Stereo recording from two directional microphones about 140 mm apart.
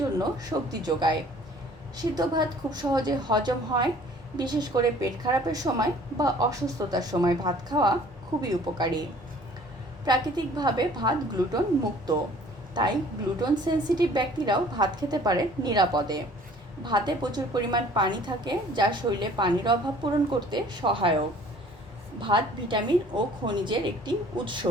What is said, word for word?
জন্য শক্তি যোগায়। সিদ্ধ ভাত খুব সহজে হজম হয়, বিশেষ করে পেট খারাপের সময় বা অসুস্থতার সময় ভাত খাওয়া খুবই উপকারী। প্রাকৃতিকভাবে ভাত গ্লুটেন মুক্ত, তাই গ্লুটেন সেন্সিটিভ ব্যক্তিরাও ভাত খেতে পারেন নিরাপদে। ভাতে প্রচুর পরিমাণ পানি থাকে, যা শরীরে পানির অভাব পূরণ করতে সহায়ক। ভাত ভিটামিন ও খনিজের একটি উৎস।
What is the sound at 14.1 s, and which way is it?
A woman's voice, 35° right (ahead or behind).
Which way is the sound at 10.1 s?
30° right (ahead or behind).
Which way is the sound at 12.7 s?
30° right (ahead or behind).